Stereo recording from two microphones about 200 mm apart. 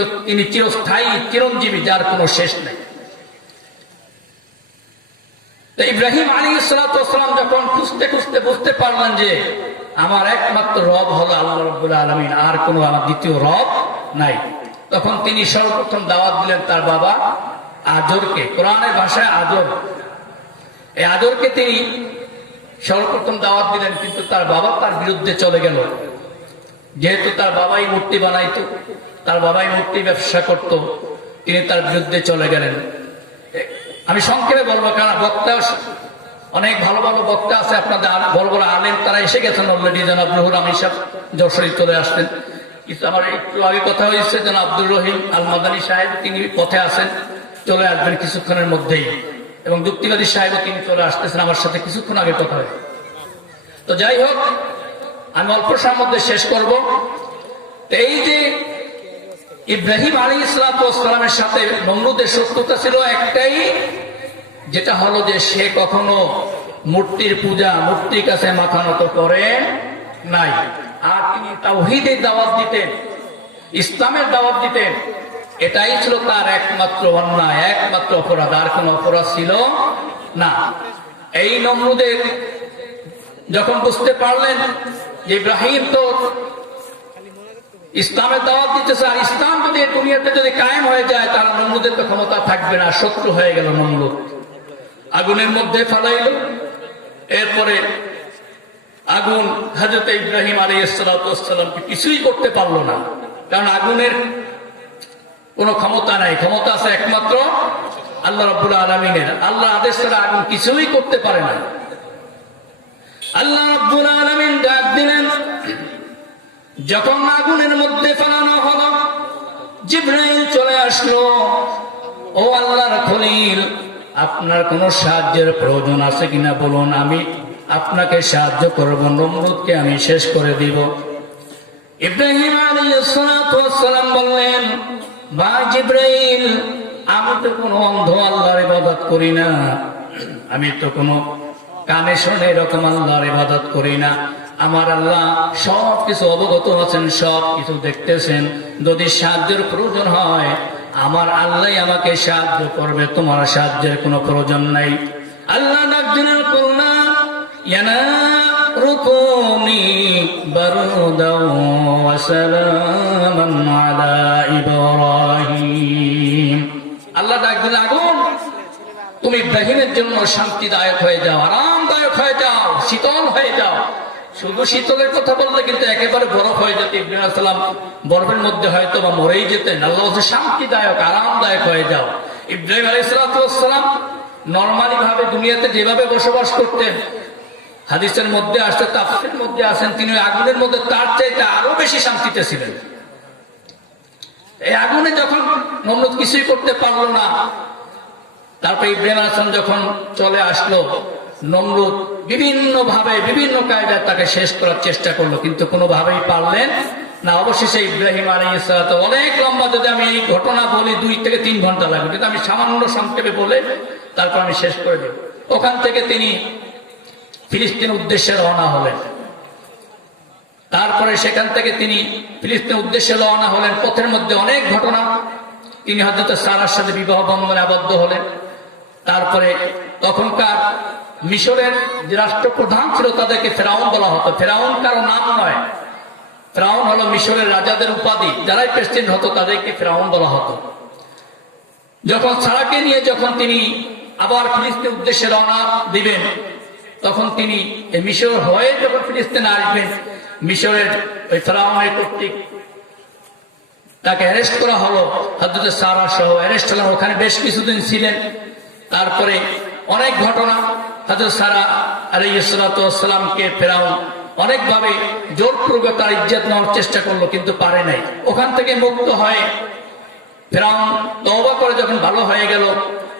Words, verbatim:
ইনি চিরস্থায়ী চিরঞ্জীবী, যার কোনো শেষ নেই। ইব্রাহিম আলাইহিস সালাতু ওয়াস সালাম যখন খুঁজতে খুঁজতে বুঝতে পারলেন যে আমার একমাত্র রব হলো আল্লাহ রাব্বুল আলামিন, আর কোনো আমার দ্বিতীয় রব নাই, তখন তিনি সর্বপ্রথম দাওয়াত দিলেন তার বাবা আজরকে। কোরআনের ভাষায় আজর, এই আজরকে তিনি সর্বপ্রথম দাওয়াত দিলেন, কিন্তু তার বাবা তার বিরুদ্ধে চলে গেল। যেহেতু তার বাবাই মূর্তি বানাইতো, তার বাবাই মূর্তি ব্যবসা করত, তিনি তার বিরুদ্ধে চলে গেলেন। আমি সংক্ষেপে বলবো, কারণ বক্তা অনেক ভালো ভালো বক্তা আছে, আপনাদের বড় বড় আলেম তারা এসে গেছেন অলরেডি। জনাব রুহুল আমিন সাহেব যশোরে চলে আসতেন, কিন্তু আমার একটু আগে কথা হয়েছে জনাব আব্দুর রহিম আল মাদানী সাহেব, তিনি পথে আছেন, চলে আসবেন কিছুক্ষণের মধ্যেই, এবং যুক্তিবাদী সাহেবও তিনি চলে আসতেছেন, আমার সাথে কিছুক্ষণ আগে কথা হয়। তো যাই হোক, আমি অল্প সময়ের মধ্যে শেষ করব। এই যে ইব্রাহিম আলাইহিস সালাতু ওয়াস সালামের সাথে নমরুদের শত্রুতা ছিল একটাই, যেটা হলো যে সে কখনো মূর্তির পূজা, মূর্তির কাছে মাথা নত করে নাই। আর তিনি তাওহীদের দাওয়াত দিতেন, ইসলামের দাওয়াত দিতেন, এটাই ছিল তার একমাত্র অন্যায়, একমাত্র অপরাধ, আর কোন অপরাধ ছিল না। এই নমরুদের যখন বুঝতে পারলেন যে ইব্রাহিম তো ইসলামের দাওয়াত দিতেছে, আর ইসলাম যদি দুনিয়াতে যদি কায়েম হয়ে যায়, তাহলে নমরুদের তো ক্ষমতা থাকবে না, শত্রু হয়ে গেল নমরুদ। আগুনের মধ্যে ফেলাইল, এরপরে আগুন হযরত ইব্রাহিম আলাইহিস সালাতু ওয়াস সালামকে কিছুই করতে পারলো না, কারণ আগুনের কোনো ক্ষমতা নাই, ক্ষমতা আছে একমাত্র আল্লাহ রাব্বুল আলামিনের। আল্লাহ আদেশ ছাড়া আগুন কিছুই করতে পারে না। আল্লাহ রাব্বুল আলামিন ডাক দিলেন, যখন আগুনের মধ্যে ফেলানো হলো, জিবরাইল চলে আসলো, ও আল্লাহর খলিল, আপনার কোন সাহায্যের প্রয়োজন আছে কিনা বলুন, আমি আপনাকে সাহায্য করব, নমরুদকে আমি শেষ করে দিব। ইব্রাহিম আলাইহিস সালাতু ওয়াস সালাম বললেন, ভাই জিবরাইল, আমি তো কোনো অন্ধ আল্লাহর ইবাদত করি না, আমি তো কোনো কানে শুনে এরকম আল্লাহর ইবাদত করি না, আমার আল্লাহ সব কিছু অবগত আছেন, সব কিছু দেখতেছেন, যদি সাহায্যের প্রয়োজন হয় আমার আল্লাহ আমাকে সাহায্য করবে, তোমার সাহায্যের কোনো প্রয়োজন নাই। আল্লাহ ডাকলেন, কুলনা ইয়ানারুকুনি বারদাও ওয়া সালামান আলা ইব্রাহিম। আল্লাহ ডাকলেন, আগুন তুমি ইব্রাহিমের জন্য শান্তিদায়ক হয়ে যাও, আরামদায়ক হয়ে যাও, শীতল হয়ে যাও। শুধু শীতলের কথা বললে কিন্তু একেবারে বরফ হয়ে যেত, ইব্রাহিম আলাইহিস সালাম বরফের মধ্যে হয়তো বা মরেই যেতেন। আল্লাহ বলছে শান্তিদায়ক, আরামদায়ক হয়ে যাও। ইব্রাহিম আলাইহিস সালাম নরমালি ভাবে দুনিয়াতে যেভাবে বসবাস করতেন, হাদিসের মধ্যে আসছে, তাফসীরের মধ্যে আসেন, তিনি আগুনের মধ্যে তার চাইতে আরো বেশি শান্তিতে ছিলেন। এই আগুনে যখন নমরুদ কিছুই করতে পারলো না, তারপর ইব্রাহিম আলাইহিস সালাম যখন চলে আসলো, নমরুদ বিভিন্ন ভাবে বিভিন্ন কায়দায় তাকে শেষ করার চেষ্টা করলো, কিন্তু কোনোভাবেই পারলেন না। অবশেষে ইব্রাহিম আলাইহিস সালাম, অনেক লম্বা যদি আমি এই ঘটনা বলি দুই থেকে তিন ঘন্টা লাগবে, কিন্তু আমি সামান্য সংক্ষেপে বলে তারপর আমি শেষ করে দেব। ওখান থেকে তিনি ফিলিস্তিনের উদ্দেশ্যে রওনা হলেন। তারপরে সেখান থেকে তিনি ফিলিস্তিনের উদ্দেশ্যে রওনা হলেন। পথের মধ্যে অনেক ঘটনা, তিনি হযরত সারার সাথে বিবাহ বন্ধনে আবদ্ধ হলেন। তারপরে তখনকার মিশরের যে রাষ্ট্রপ্রধান ছিল তাদেরকে ফেরাউন বলা হতো। ফেরাউন কারো নাম নয়, ফেরাউন হলো মিশরের রাজাদের উপাধি, যারাই প্রেসিডেন্ট হতো তাদেরকে ফেরাউন বলা হতো। যখন সারাকে নিয়ে যখন তিনি আবার ফিলিস্তিনের উদ্দেশ্যে রওনা দিবেন, তখন তিনি মিশর হয়ে যখন ফিলিস্তিনে আসবেন, মিশরের ওই ফেরাউনের কর্তৃক তাকে অ্যারেস্ট করা হলো, হযরত সারা সহ অ্যারেস্ট হলেন। ওখানে বেশ কিছুদিন ছিলেন। তারপরে অনেক ঘটনা, হযরত সারা আলাইহিস সালাতু ওয়াস সালামকে ফেরাউন অনেকভাবে জোরপূর্বক তার ইজ্জত নেওয়ার চেষ্টা করলো, কিন্তু পারে নাই। ওখান থেকে মুক্ত হয়ে ফেরাউন তওবা করে যখন ভালো হয়ে গেল,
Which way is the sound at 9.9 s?
55° left (ahead or behind).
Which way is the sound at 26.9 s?
55° left (ahead or behind).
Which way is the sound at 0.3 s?
55° left (ahead or behind).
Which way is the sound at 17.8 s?
55° left (ahead or behind).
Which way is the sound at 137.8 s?
55° left (ahead or behind).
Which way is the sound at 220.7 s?
55° left (ahead or behind).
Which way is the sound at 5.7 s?
55° left (ahead or behind).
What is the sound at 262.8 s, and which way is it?
A man's voice, 55° left (ahead or behind).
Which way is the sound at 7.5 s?
55° left (ahead or behind).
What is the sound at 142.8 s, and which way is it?
Music, 55° left (ahead or behind).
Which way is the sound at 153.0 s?
55° left (ahead or behind).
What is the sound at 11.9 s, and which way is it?
A man's voice, 55° left (ahead or behind).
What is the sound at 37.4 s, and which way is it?
A man's voice, 55° left (ahead or behind).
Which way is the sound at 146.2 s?
60° left (ahead or behind).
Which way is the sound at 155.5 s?
55° left (ahead or behind).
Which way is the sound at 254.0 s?
55° left (ahead or behind).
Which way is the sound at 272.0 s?
55° left (ahead or behind).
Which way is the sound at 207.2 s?
55° left (ahead or behind).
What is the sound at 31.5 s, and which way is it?
A man's voice, 55° left (ahead or behind).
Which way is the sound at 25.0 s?
55° left (ahead or behind).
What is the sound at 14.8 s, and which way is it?
A man's voice, 55° left (ahead or behind).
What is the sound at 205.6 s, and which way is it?
A man's voice, 55° left (ahead or behind).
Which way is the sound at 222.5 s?
55° left (ahead or behind).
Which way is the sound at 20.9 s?
55° left (ahead or behind).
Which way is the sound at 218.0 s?
50° left (ahead or behind).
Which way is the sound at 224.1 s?
55° left (ahead or behind).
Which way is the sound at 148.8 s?
55° left (ahead or behind).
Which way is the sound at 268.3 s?
55° left (ahead or behind).